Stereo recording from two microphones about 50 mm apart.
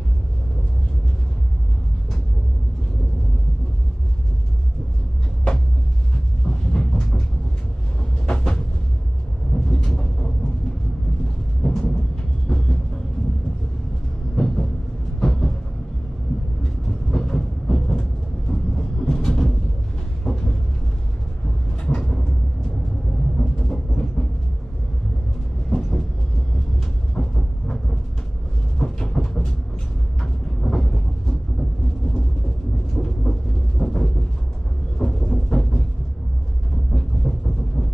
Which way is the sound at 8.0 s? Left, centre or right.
Centre.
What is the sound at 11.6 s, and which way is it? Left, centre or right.
Vehicle, centre.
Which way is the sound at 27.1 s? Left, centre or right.
Centre.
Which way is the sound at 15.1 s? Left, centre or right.
Centre.